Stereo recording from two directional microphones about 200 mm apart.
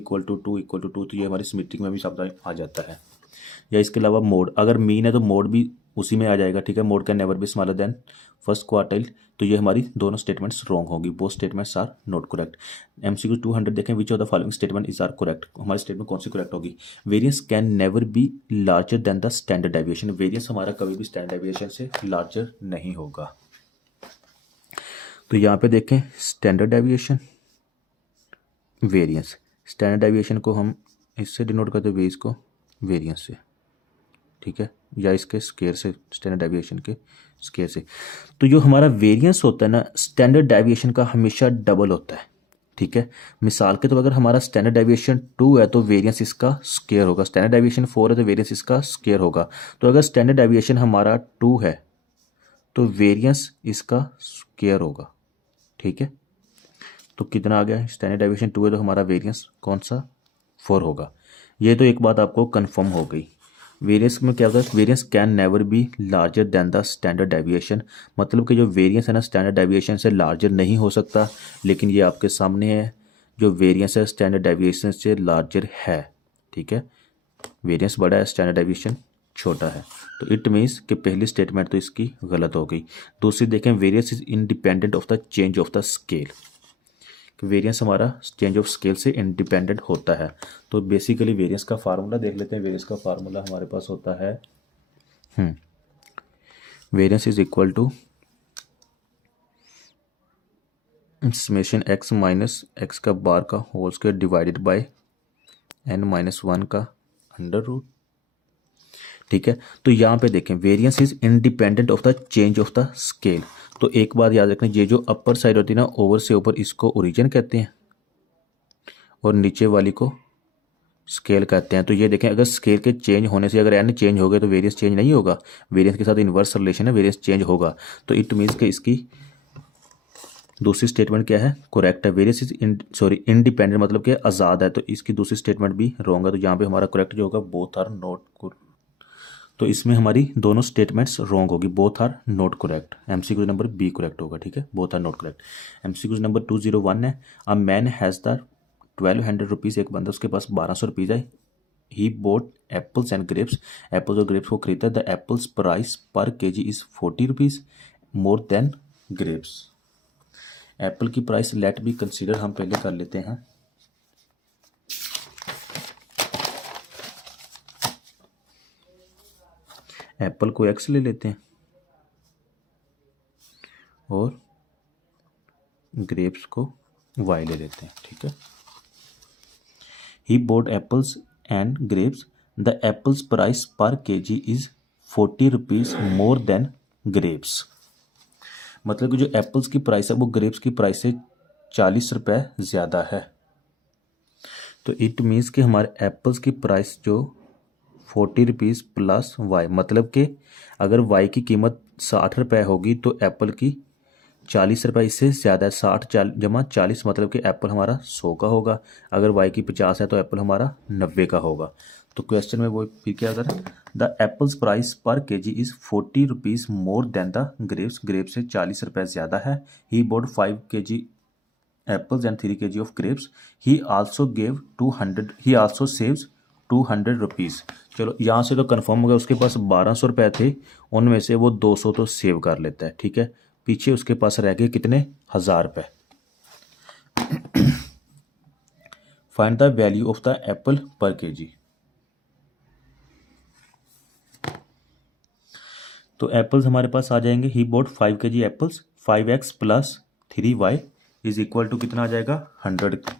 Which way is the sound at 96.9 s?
50° left (ahead or behind).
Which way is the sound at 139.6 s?
40° left (ahead or behind).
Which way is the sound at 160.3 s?
15° left (ahead or behind).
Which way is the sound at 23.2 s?
10° left (ahead or behind).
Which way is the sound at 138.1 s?
15° left (ahead or behind).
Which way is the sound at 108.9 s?
40° left (ahead or behind).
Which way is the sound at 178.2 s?
30° left (ahead or behind).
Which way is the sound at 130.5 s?
55° left (ahead or behind).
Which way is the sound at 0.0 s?
35° left (ahead or behind).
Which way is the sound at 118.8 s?
55° left (ahead or behind).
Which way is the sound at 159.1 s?
20° left (ahead or behind).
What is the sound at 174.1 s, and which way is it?
Speech, 55° left (ahead or behind).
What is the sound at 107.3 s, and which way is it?
Speech, 35° left (ahead or behind).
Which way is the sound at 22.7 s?
10° left (ahead or behind).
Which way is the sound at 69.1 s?
50° left (ahead or behind).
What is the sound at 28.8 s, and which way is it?
Speech, 50° left (ahead or behind).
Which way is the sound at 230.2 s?
50° left (ahead or behind).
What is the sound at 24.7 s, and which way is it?
Speech, 45° left (ahead or behind).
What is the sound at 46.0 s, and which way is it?
Speech, 50° left (ahead or behind).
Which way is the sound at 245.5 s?
25° left (ahead or behind).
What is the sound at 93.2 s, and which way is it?
Speech, 40° left (ahead or behind).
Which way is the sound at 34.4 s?
50° left (ahead or behind).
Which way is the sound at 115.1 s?
50° left (ahead or behind).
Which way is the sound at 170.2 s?
50° left (ahead or behind).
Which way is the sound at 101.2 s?
50° left (ahead or behind).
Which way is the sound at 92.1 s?
15° left (ahead or behind).